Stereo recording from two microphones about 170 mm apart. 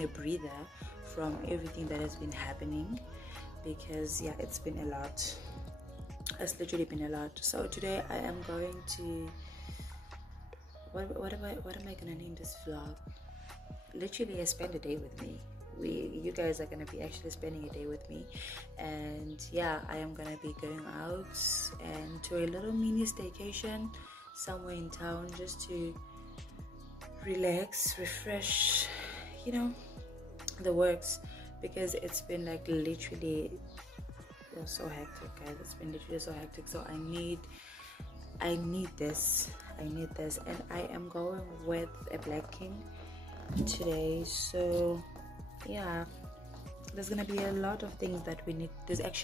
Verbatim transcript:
a breather from everything that has been happening, because yeah, it's been a lot. It's literally been a lot. So today I am going to what what am I what am I gonna name this vlog? Literally, spend a day with me. We you guys are gonna be actually spending a day with me, and yeah, I am gonna be going out and to a little mini staycation somewhere in town, just to relax, refresh, you know, the works, because it's been like literally so hectic, guys. It's been literally so hectic. So I need I need this I need this and I am going with a Black King today. So yeah, there's gonna be a lot of things that we need. There's actually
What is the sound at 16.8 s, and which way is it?
Speech, centre (ahead or behind).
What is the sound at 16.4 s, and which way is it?
Speech, 10° right (ahead or behind).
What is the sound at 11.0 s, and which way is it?
Speech, 15° right (ahead or behind).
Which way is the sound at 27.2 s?
15° right (ahead or behind).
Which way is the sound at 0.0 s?
5° right (ahead or behind).